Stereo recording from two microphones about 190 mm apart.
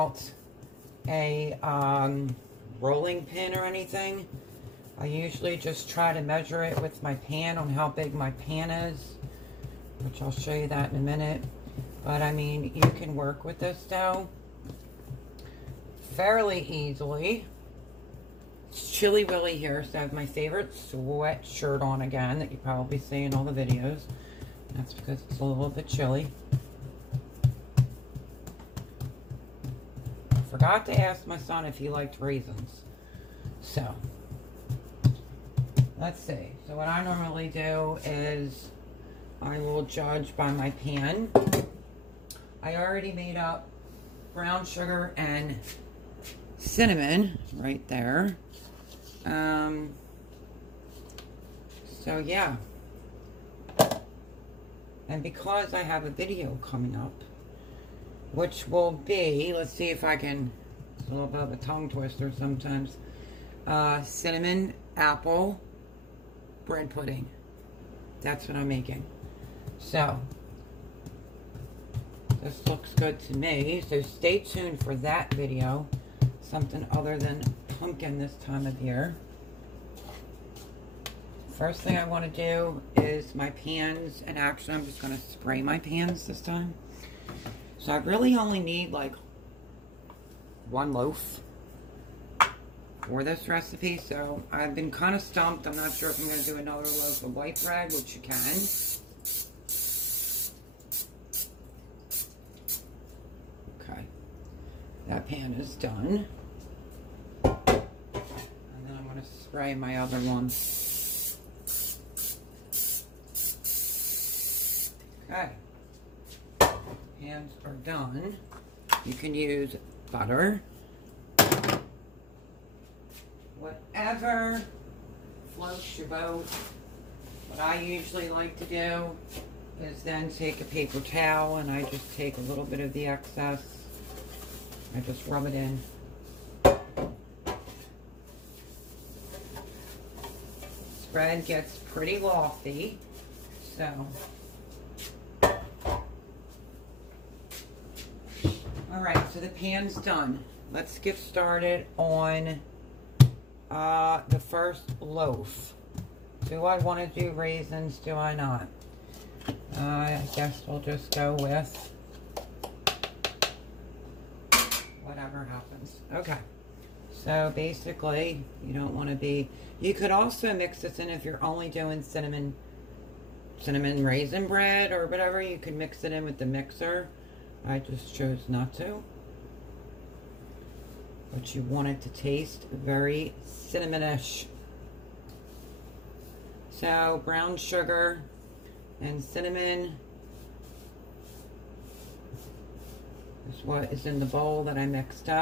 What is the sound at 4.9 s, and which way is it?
Speech, 30° right (ahead or behind).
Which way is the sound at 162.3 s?
15° right (ahead or behind).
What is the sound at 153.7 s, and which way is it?
Speech, 35° right (ahead or behind).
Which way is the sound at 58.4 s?
30° right (ahead or behind).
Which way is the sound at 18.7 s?
40° right (ahead or behind).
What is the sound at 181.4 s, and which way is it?
Speech, 40° right (ahead or behind).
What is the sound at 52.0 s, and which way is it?
Speech, 45° right (ahead or behind).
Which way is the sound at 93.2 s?
55° right (ahead or behind).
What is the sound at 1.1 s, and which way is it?
Speech, 30° right (ahead or behind).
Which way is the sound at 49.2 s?
60° right (ahead or behind).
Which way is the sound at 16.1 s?
25° right (ahead or behind).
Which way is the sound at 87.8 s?
35° right (ahead or behind).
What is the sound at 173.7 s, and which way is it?
Speech, 40° right (ahead or behind).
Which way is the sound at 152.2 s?
35° right (ahead or behind).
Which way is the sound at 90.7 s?
20° right (ahead or behind).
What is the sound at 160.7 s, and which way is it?
Speech, 40° right (ahead or behind).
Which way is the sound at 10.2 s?
25° right (ahead or behind).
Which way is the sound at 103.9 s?
40° right (ahead or behind).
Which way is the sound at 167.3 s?
35° right (ahead or behind).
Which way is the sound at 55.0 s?
35° right (ahead or behind).